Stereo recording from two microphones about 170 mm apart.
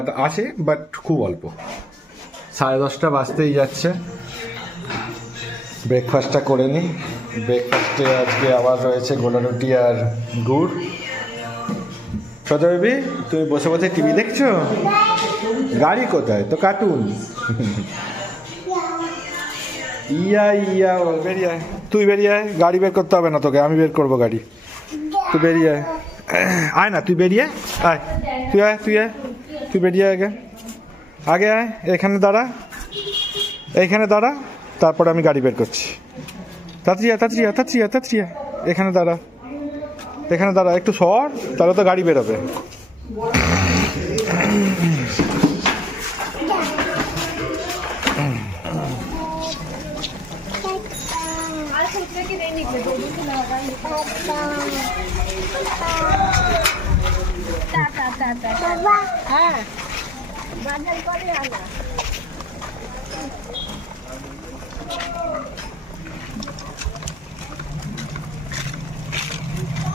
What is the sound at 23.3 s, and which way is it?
A man's voice, 10° right (ahead or behind).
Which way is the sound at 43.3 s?
20° right (ahead or behind).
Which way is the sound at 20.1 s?
10° right (ahead or behind).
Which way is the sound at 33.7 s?
15° right (ahead or behind).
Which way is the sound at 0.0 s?
5° right (ahead or behind).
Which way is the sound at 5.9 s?
10° right (ahead or behind).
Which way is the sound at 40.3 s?
Centre (ahead or behind).